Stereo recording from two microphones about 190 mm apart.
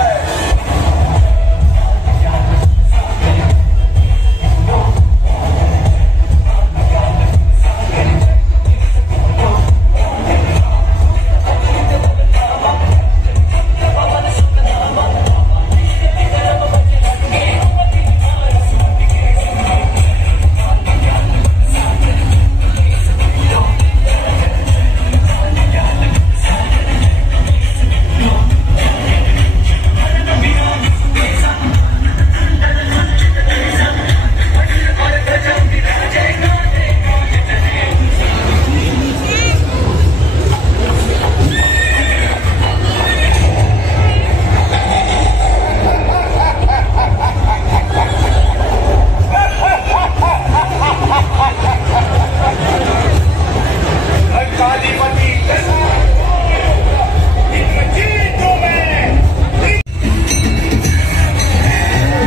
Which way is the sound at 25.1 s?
65° left (ahead or behind).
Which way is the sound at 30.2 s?
65° left (ahead or behind).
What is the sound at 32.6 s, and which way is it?
Music, 60° left (ahead or behind).